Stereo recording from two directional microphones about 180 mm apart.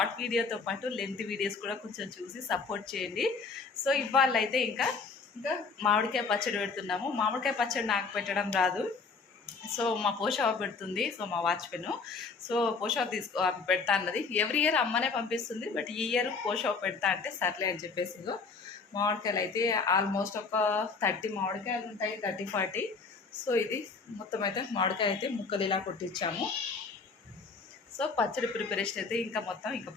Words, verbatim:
Short వీడియోతో పాటు length videos కూడా కొంచెం చూసి సపోర్ట్ చేయండి. సో ఇవాళ అయితే ఇంకా ఇంకా మామిడికాయ పచ్చడి పెడుతున్నాము. మామిడికాయ పచ్చడి నాకు పెట్టడం రాదు, సో మా పోషావ పెడుతుంది. సో మా వాచ్మెన్ సో పోషావ తీసుకో పెడతా అన్నది. ఎవ్రీ ఇయర్ అమ్మనే పంపిస్తుంది, బట్ ఈ ఇయర్ పోషావ పెడతా అంటే సర్లే అని చెప్పేసి మామిడికాయలు అయితే ఆల్మోస్ట్ ఒక థర్టీ మామిడికాయలు ఉంటాయి, థర్టీ ఫార్టీ. సో ఇది మొత్తం అయితే మామిడికాయ అయితే ముక్కలు ఇలా కొట్టించాము. సో పచ్చడి ప్రిపరేషన్ అయితే ఇంకా మొత్తం ఇంకా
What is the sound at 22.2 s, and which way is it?
A woman's voice, 15° left (ahead or behind).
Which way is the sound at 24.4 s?
25° left (ahead or behind).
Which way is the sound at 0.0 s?
Centre (ahead or behind).